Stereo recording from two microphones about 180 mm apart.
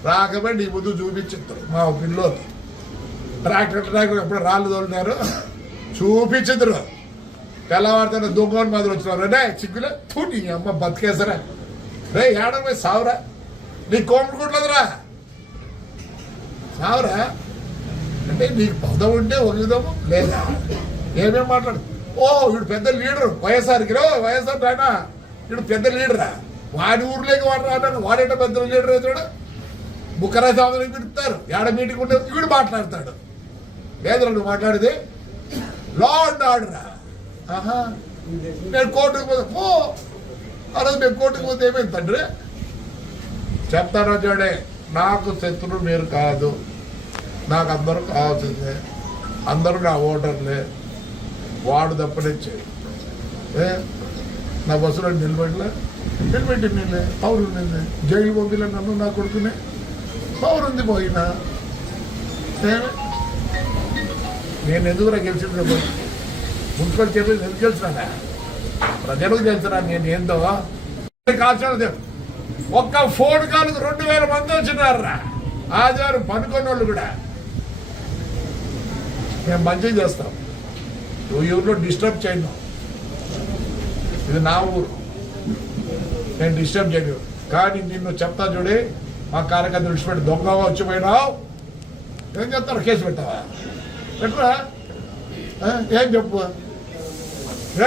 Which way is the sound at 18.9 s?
Centre (ahead or behind).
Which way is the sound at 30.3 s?
Centre (ahead or behind).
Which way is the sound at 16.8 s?
Centre (ahead or behind).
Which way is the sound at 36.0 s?
Centre (ahead or behind).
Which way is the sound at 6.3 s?
Centre (ahead or behind).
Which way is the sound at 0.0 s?
5° left (ahead or behind).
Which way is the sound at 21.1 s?
Centre (ahead or behind).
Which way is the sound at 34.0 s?
Centre (ahead or behind).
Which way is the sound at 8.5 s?
Centre (ahead or behind).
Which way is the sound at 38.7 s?
Centre (ahead or behind).